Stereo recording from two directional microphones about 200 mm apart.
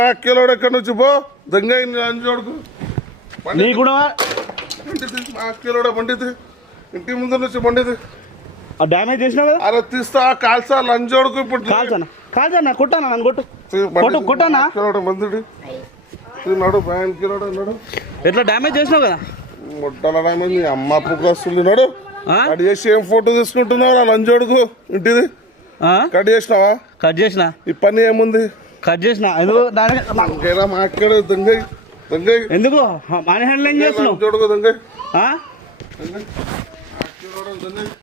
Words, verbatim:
కిలోడు ఎక్కడి నుంచి పో దొంగ అంజోడుకు కిలోడ పండితే ఇంటి ముందు నుంచి పండితే డ్యామేజ్ చేసినా కదా అరే తీస్తా కాల్సా లంజోడుకు ఇప్పుడు కాల్చానా కాల్చానా కొట్టానా నన్ను కొట్టు కొట్టానా కిలోడ మందుడి నడు పైన కిలోడ నడు ఎట్లా డ్యామేజ్ చేసినావు కదా మొట్టల డ్యామేజ్ అమ్మ పుక్క వస్తుంది నడు కట్ చేసి ఏం ఫోటో తీసుకుంటున్నావు లంజోడుకు ఇంటిది కట్ చేసినావా కట్ చేసిన ఈ పని ఏముంది కట్ చేసిన మాట్లాడే దొంగ దొంగ ఎందుకు మాని హ్యాండ్లింగ్ చేస్తున్నావు దొంగ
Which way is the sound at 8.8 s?
35° left (ahead or behind).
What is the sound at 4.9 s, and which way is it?
Speech, 40° right (ahead or behind).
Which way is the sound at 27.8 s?
40° left (ahead or behind).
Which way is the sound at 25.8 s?
55° left (ahead or behind).